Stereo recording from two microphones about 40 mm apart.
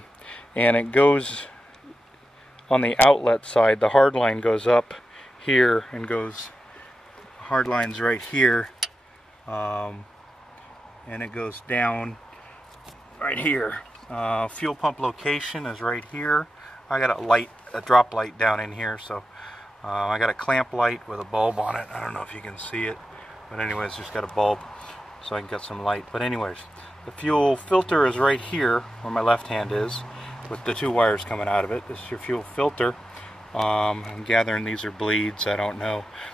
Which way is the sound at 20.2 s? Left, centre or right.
Centre.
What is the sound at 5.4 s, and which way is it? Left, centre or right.
Speech, centre.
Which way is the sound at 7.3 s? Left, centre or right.
Centre.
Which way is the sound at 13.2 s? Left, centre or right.
Left.